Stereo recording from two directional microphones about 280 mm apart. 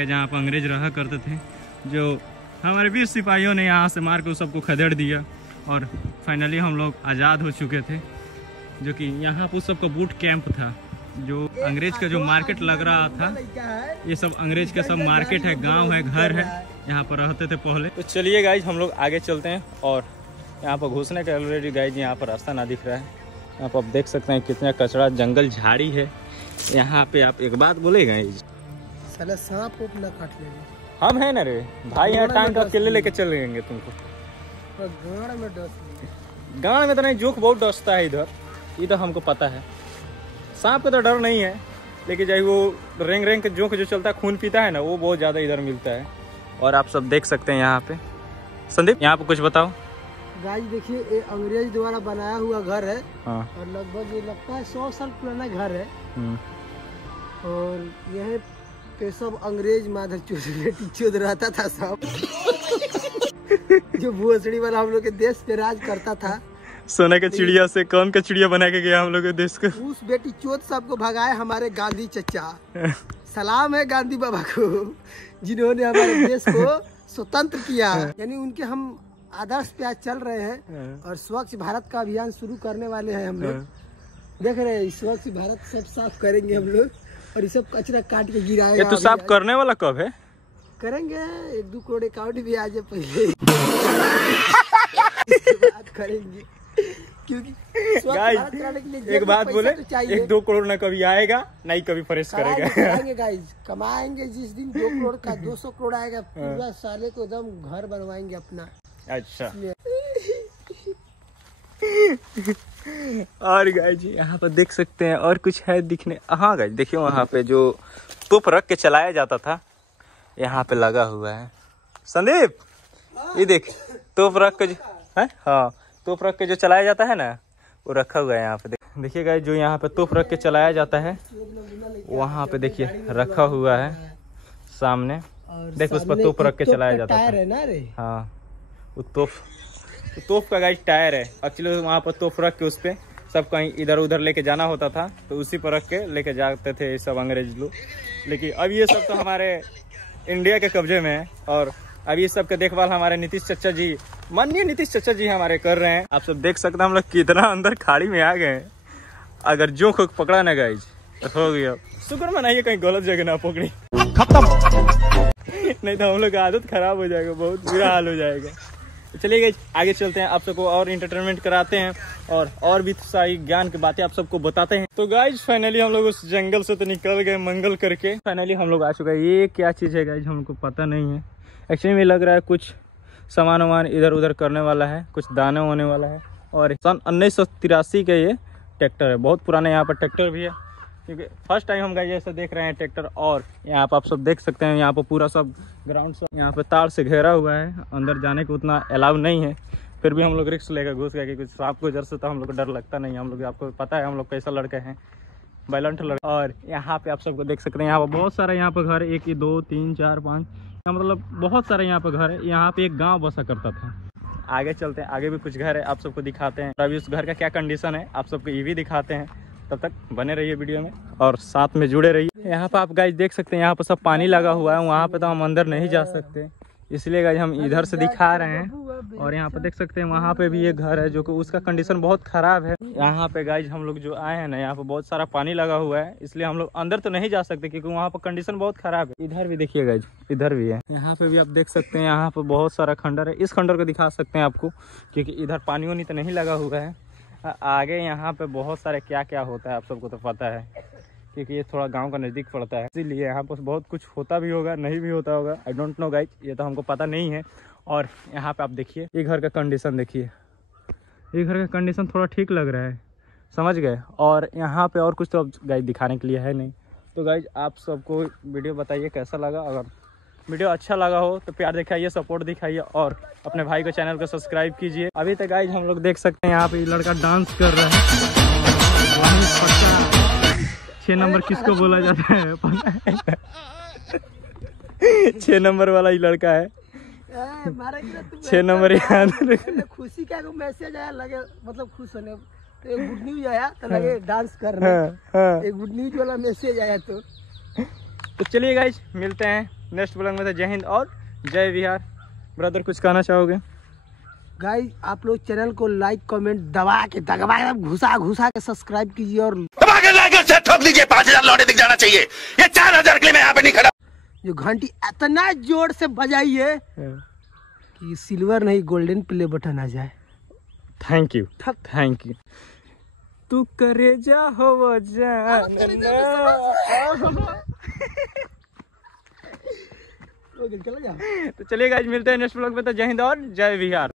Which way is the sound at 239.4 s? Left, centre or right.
Right.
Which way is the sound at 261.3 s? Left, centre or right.
Centre.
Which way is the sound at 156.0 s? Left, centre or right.
Right.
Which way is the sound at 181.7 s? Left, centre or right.
Centre.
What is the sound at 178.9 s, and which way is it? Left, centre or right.
Speech, centre.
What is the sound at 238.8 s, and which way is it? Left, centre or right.
Speech, centre.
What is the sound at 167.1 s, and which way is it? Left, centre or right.
Speech, centre.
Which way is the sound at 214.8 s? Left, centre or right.
Centre.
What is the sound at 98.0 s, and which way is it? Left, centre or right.
Speech, centre.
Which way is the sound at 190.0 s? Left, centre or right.
Right.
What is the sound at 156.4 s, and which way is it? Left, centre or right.
Speech, centre.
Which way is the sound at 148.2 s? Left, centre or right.
Centre.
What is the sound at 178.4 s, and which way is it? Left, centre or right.
Speech, right.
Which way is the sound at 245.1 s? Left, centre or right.
Right.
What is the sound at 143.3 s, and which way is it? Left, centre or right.
Speech, centre.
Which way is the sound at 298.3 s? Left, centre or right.
Centre.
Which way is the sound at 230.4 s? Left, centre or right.
Centre.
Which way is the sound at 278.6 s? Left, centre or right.
Centre.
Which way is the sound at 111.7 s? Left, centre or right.
Centre.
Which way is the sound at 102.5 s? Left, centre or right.
Centre.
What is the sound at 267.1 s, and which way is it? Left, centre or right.
Speech, centre.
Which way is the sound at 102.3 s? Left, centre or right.
Centre.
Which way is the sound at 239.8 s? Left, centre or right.
Centre.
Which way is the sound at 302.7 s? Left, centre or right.
Centre.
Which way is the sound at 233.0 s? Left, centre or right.
Right.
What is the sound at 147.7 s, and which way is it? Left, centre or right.
Speech, left.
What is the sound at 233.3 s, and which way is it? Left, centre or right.
Speech, centre.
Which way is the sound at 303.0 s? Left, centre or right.
Centre.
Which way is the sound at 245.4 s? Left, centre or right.
Centre.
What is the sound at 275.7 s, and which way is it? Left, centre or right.
Speech, right.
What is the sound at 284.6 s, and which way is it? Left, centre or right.
Speech, centre.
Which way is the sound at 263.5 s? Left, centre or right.
Centre.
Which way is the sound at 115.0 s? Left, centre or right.
Centre.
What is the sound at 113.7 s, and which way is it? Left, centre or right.
Speech, centre.